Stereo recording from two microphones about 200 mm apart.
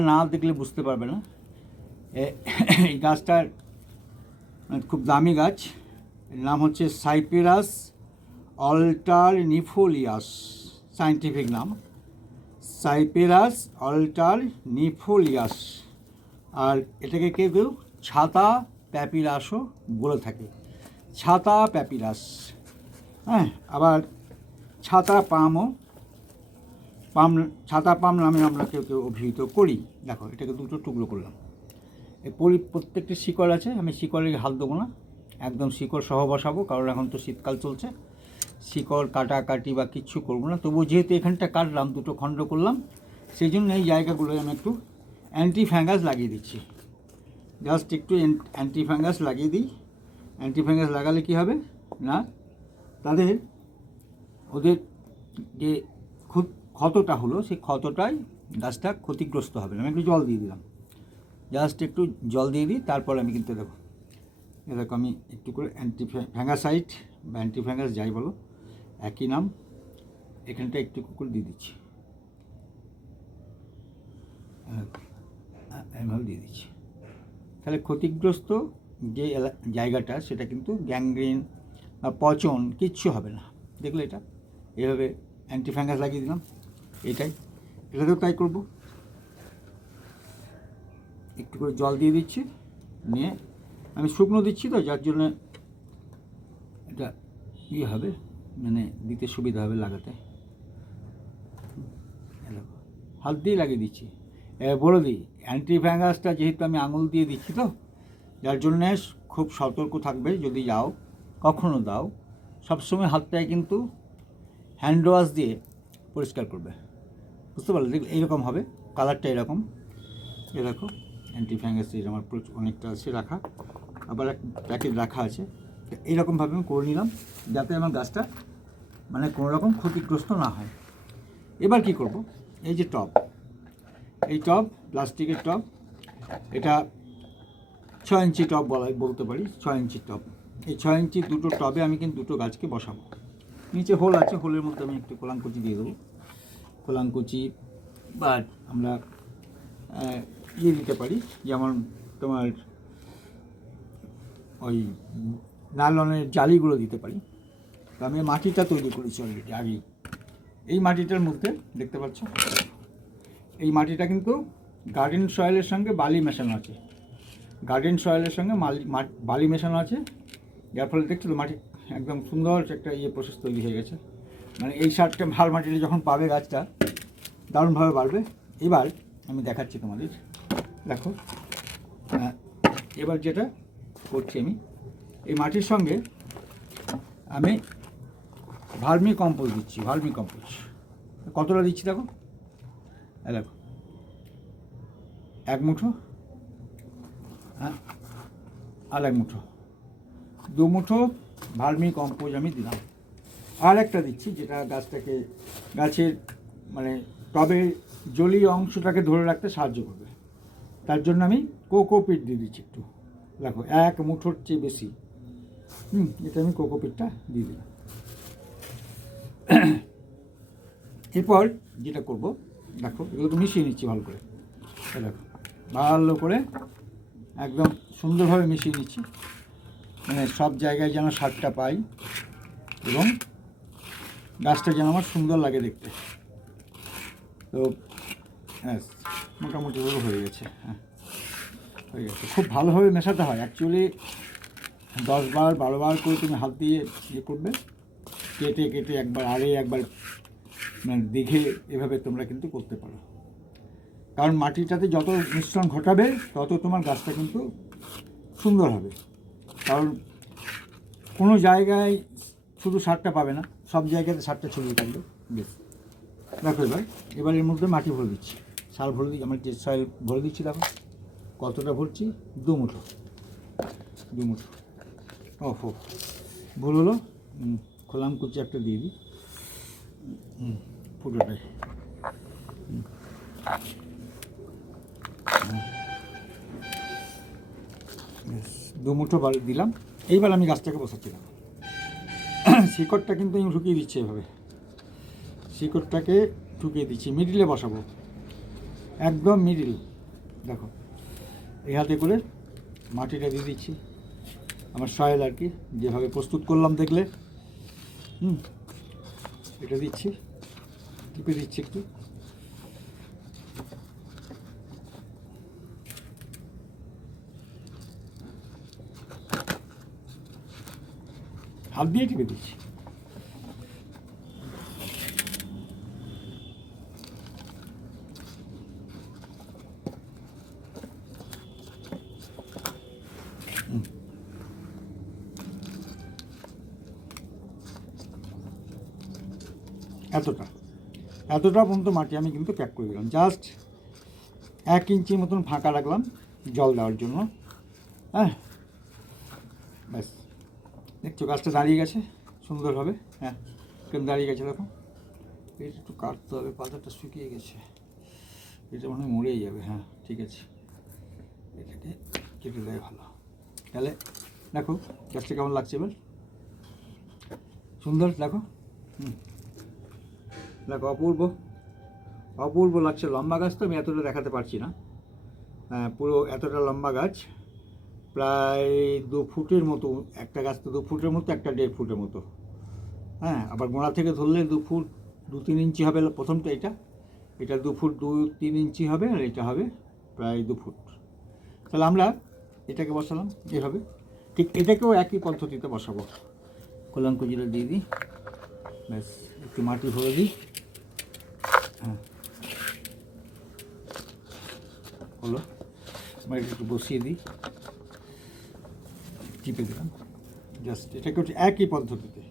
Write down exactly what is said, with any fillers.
না দেখলে বুঝতে পারবে না। এই গাছটার খুব দামি গাছ, এর নাম হচ্ছে সাইপ্রাস অল্টারনিফোলিয়াস, সায়েন্টিফিক নাম সাইপ্রাস অল্টারনিফোলিয়াস। আর এটাকে কেউ কেউ ছাতা প্যাপিরাসও বলে থাকে, ছাতা প্যাপিরাস। হ্যাঁ, আবার ছাতা পামও, পাম ছাতা পাম নামে আমরা কেউ কেউ অভিহিত করি। দেখো এটাকে দুটো টুকরো করলাম, এই পরি প্রত্যেকটি শিকড় আছে, আমি শিকড়ে হাত দেবো না, একদম শিকড় সহ বসাবো, কারণ এখন তো শীতকাল চলছে, শিকড় কাটাকাটি বা কিচ্ছু করবো না। তবু যেহেতু এখানটা কাটলাম, দুটো খণ্ড করলাম, সেই জন্য এই জায়গাগুলোয় আমি একটু অ্যান্টি ফাঙ্গাস লাগিয়ে দিচ্ছি। জাস্ট একটু অ্যান্টি ফাঙ্গাস লাগিয়ে দিই। অ্যান্টি ফাঙ্গাস লাগালে কী হবে না, তাদের ওদের যে ক্ষতটা হলো সেই ক্ষতটাই গাছটা ক্ষতিগ্রস্ত হবে না। আমি একটু জল দিয়ে দিলাম, জাস্ট একটু জল দিয়ে দিই, তারপর আমি কিন্তু দেখো এরকম আমি একটু করে অ্যান্টি ফ্যাঙ্গাসাইড বা অ্যান্টি ফ্যাঙ্গাস যাই বলো একই নাম, এখানটা একটু করে দিয়ে দিচ্ছি, এভাবে দিয়ে দিচ্ছি। তাহলে ক্ষতিগ্রস্ত যে জায়গাটা সেটা কিন্তু গ্যাংগ্রিন বা পচন কিচ্ছু হবে না। দেখলে এটা এভাবে অ্যান্টি ফাঙ্গাস লাগিয়ে দিলাম, এটাই এটাতেও তাই করবো। একটু করে জল দিয়ে দিচ্ছি, নিয়ে আমি শুকনো দিচ্ছি তো, যার জন্য এটা ইয়ে হবে, মানে দিতে সুবিধা হবে লাগাতে। হাত দিয়ে লাগিয়ে দিচ্ছি। বলে দিই, অ্যান্টি ফাঙ্গাসটা যেহেতু আমি আঙুল দিয়ে দিচ্ছি তো, যার জন্যে খুব সতর্ক থাকবে যদি যাও, কখনও দাও, সবসময় হাতটায় কিন্তু হ্যান্ড ওয়াশ দিয়ে পরিষ্কার করবে, বুঝতে পারলে? দেখলে এইরকম হবে, কালারটা এরকম। এ দেখো অ্যান্টি ফাঙ্গাসের আমার প্রচুর অনেকটা আছে রাখা, আবার এক প্যাকেট রাখা আছে। এইরকমভাবে আমি করে নিলাম যাতে আমার গাছটা মানে কোনো রকম ক্ষতিগ্রস্ত না হয়। এবার কি করব, এই যে টব, এই টব প্লাস্টিকের টব, এটা ছয় ইঞ্চি টব বলা বলতে পারি, ছয় ইঞ্চি টব। এই ছয় ইঞ্চি দুটো টবে আমি কিন্তু দুটো গাছকে বসাবো। নিচে হোল আছে, হোলের মধ্যে আমি একটু কোলাংকুচি দিয়ে দেবো, কোলাংকুচি বা আমরা ইয়ে দিতে পারি, যেমন তোমার ওই নাইলনের জালিগুলো দিতে পারি। তো আমি মাটিটা তৈরি করেছি অলরেডি আগেই। এই মাটিটার মধ্যে দেখতে পাচ্ছ, এই মাটিটা কিন্তু গার্ডেন সয়েলের সঙ্গে বালি মেশানো আছে, গার্ডেন সয়েলের সঙ্গে বালি মেশানো আছে, যার ফলে দেখছো তো মাটি একদম সুন্দর একটা ইয়ে প্রসেস তৈরি হয়ে গেছে। মানে এই সারটা ভাল মাটিটা যখন পাবে গাছটা দারুণভাবে বাড়বে। এবার আমি দেখাচ্ছি তোমাদের, দেখো এবার যেটা করছি আমি, এই মাটির সঙ্গে আমি ভার্মি কম্পোস্ট দিচ্ছি। ভার্মি কম্পোস্ট কতটা দিচ্ছি দেখো, দেখো এক মুঠো, হ্যাঁ আর এক মুঠো, দু মুঠো ভার্মি কম্পোস্ট আমি দিলাম। আর একটা দিচ্ছি যেটা গাছটাকে, গাছের মানে টবের জলীয় অংশটাকে ধরে রাখতে সাহায্য করবে, তার জন্য আমি কোকোপিট দিয়ে দিচ্ছি একটু। দেখো এক মুঠোর চেয়ে বেশি, হুম এটা আমি কোকোপিটটা দিয়ে দিলাম। এরপর যেটা করব দেখো এগুলোকে মিশিয়ে নিচ্ছি ভালো করে, দেখো ভালো করে একদম সুন্দরভাবে মিশিয়ে নিচ্ছি, মানে সব জায়গায় যেন স্বাদটা পাই এবং গাছটা যেন আমার সুন্দর লাগে দেখতে। তো হ্যাঁ মোটামুটি হয়ে গেছে, হ্যাঁ হয়ে গেছে। খুব ভালোভাবে মেশাতে হয় অ্যাকচুয়ালি, দশ বার বারো বার করে তুমি হাত দিয়ে ইয়ে করবে, কেটে কেটে একবার আড়ে একবার মানে দেখে এভাবে তোমরা কিন্তু করতে পারো, কারণ মাটিটাতে যত মিশ্রণ ঘটাবে তত তোমার গাছটা কিন্তু সুন্দর হবে। কারণ কোনো জায়গায় শুধু সারটা পাবে না, সব জায়গাতে সারটা ছড়িয়ে থাকবে। বেশ দেখো এবার এবার এর মধ্যে মাটি ভরে দিচ্ছি, সার ভরে দিচ্ছি, আমার যে সয়েল ভরে দিচ্ছি। দেখো কতটা ভরছি, দু মুঠো দু মুঠো ও হো ভুল হলো, খোলাম কুচি একটা দিয়ে দিই পুরোটাই। দু মুঠো দিলাম। এইবার আমি গাছটাকে বসাচ্ছিলাম, শিকড়টা কিন্তু আমি ঢুকিয়ে দিচ্ছি, এভাবে শিকড়টাকে ঢুকিয়ে দিচ্ছি, মিডিলে বসাবো, একদম মিডিল। দেখো এই হাতে করে মাটিটা দিয়ে দিচ্ছি, আমার সয়েল আর কি যেভাবে প্রস্তুত করলাম দেখলে, হুম এটা দিচ্ছি, টিপে দিচ্ছি একটু, হাত দিয়ে টিপে দিচ্ছি। এতটা এতটা পর্যন্ত মাটি আমি কিন্তু প্যাক করে দিলাম, জাস্ট এক ইঞ্চি মতন ফাঁকা রাখলাম জল দেওয়ার জন্য। হ্যাঁ ব্যাস দেখছো গাছটা দাঁড়িয়ে গেছে সুন্দরভাবে, হ্যাঁ কেন দাঁড়িয়ে গেছে দেখো। এটা একটু কাটতে হবে, পাতাটা শুকিয়ে গেছে, এটা মনে হয় মরেই যাবে। হ্যাঁ ঠিক আছে, এটাকে কেটে দেয় ভালো। তাহলে দেখো গাছটা কেমন লাগছে এবার, সুন্দর দেখো, হুম দেখো অপূর্ব অপূর্ব লাগছে। লম্বা গাছ তো আমি এতটা দেখাতে পারছি না, হ্যাঁ পুরো এতটা লম্বা গাছ, প্রায় দু ফুটের মতো একটা গাছ, তো দু ফুটের মতো, একটা দেড় ফুটের মতো। হ্যাঁ আবার গোড়া থেকে ধরলে দু ফুট দু তিন ইঞ্চি হবে প্রথমটা, এটা এটা দু ফুট দু তিন ইঞ্চি হবে, আর এটা হবে প্রায় দু ফুট। তাহলে আমরা এটাকে বসালাম এভাবে, ঠিক এটাকেও একই পদ্ধতিতে বসাবো। কলাম কুচিটা দিয়ে দিই, ব্যাস একটু মাটি ভরে দিই, হ্যাঁ হলো, মাটি একটু বসিয়ে দিই, টিপে দিলাম, জাস্ট এটাকে হচ্ছে একই পদ্ধতিতে।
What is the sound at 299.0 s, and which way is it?
A man's voice, 5° left (ahead or behind).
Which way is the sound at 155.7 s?
10° left (ahead or behind).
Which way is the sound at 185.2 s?
10° left (ahead or behind).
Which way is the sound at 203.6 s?
10° left (ahead or behind).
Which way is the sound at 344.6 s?
Centre (ahead or behind).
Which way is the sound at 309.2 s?
5° left (ahead or behind).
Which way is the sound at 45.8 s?
Centre (ahead or behind).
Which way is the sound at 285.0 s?
10° left (ahead or behind).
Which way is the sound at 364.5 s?
5° left (ahead or behind).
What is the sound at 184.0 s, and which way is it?
Speech, 35° left (ahead or behind).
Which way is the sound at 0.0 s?
5° left (ahead or behind).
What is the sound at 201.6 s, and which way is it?
Speech, 10° left (ahead or behind).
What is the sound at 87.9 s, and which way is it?
Speech, 5° left (ahead or behind).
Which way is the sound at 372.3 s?
5° left (ahead or behind).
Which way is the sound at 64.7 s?
5° left (ahead or behind).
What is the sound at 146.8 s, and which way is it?
Speech, 25° left (ahead or behind).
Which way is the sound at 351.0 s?
5° left (ahead or behind).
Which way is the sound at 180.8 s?
10° left (ahead or behind).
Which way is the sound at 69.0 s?
5° left (ahead or behind).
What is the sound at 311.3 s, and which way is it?
Speech, 5° left (ahead or behind).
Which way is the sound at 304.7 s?
5° left (ahead or behind).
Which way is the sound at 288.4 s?
15° left (ahead or behind).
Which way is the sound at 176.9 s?
35° left (ahead or behind).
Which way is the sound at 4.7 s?
Centre (ahead or behind).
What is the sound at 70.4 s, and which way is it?
Speech, 5° left (ahead or behind).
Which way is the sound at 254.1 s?
5° left (ahead or behind).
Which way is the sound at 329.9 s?
5° left (ahead or behind).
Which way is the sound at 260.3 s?
Centre (ahead or behind).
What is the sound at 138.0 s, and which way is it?
A man's voice, centre (ahead or behind).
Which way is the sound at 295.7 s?
5° left (ahead or behind).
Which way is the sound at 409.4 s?
Centre (ahead or behind).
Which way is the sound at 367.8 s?
5° left (ahead or behind).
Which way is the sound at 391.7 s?
5° left (ahead or behind).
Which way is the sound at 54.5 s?
10° left (ahead or behind).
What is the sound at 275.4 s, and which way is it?
Speech, 10° left (ahead or behind).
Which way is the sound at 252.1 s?
10° left (ahead or behind).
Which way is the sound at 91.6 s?
10° left (ahead or behind).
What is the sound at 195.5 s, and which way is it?
Speech, 5° left (ahead or behind).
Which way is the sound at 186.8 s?
10° left (ahead or behind).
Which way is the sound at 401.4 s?
5° left (ahead or behind).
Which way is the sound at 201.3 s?
20° left (ahead or behind).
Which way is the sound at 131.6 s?
Centre (ahead or behind).